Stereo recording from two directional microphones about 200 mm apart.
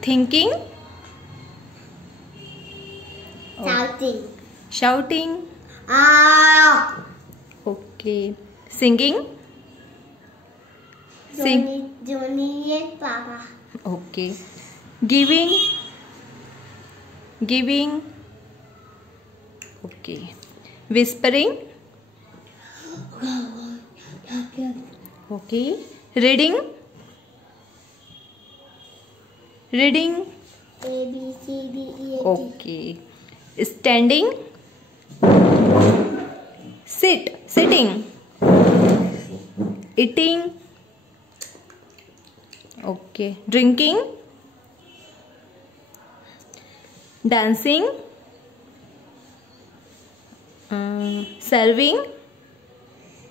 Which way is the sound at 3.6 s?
10° right (ahead or behind).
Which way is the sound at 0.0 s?
Centre (ahead or behind).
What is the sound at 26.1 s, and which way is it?
A woman's voice, centre (ahead or behind).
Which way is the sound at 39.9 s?
10° left (ahead or behind).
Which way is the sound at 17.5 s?
5° left (ahead or behind).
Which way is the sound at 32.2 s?
15° left (ahead or behind).